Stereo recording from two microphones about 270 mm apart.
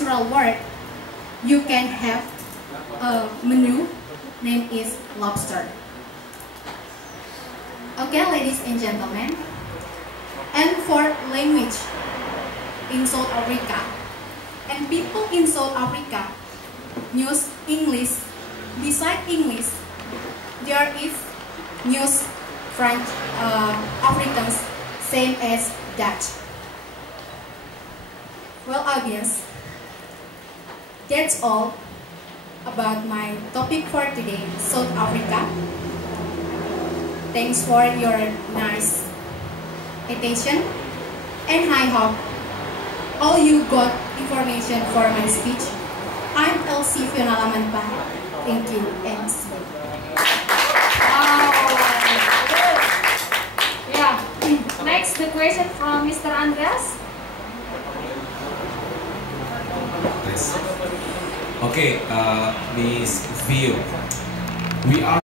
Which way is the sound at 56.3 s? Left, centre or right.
Centre.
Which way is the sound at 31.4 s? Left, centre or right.
Centre.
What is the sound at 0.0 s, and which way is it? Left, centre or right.
A woman's voice, centre.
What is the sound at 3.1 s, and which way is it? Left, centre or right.
A woman's voice, centre.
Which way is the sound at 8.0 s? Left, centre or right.
Centre.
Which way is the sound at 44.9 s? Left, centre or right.
Centre.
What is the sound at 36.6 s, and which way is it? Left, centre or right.
Vehicle, left.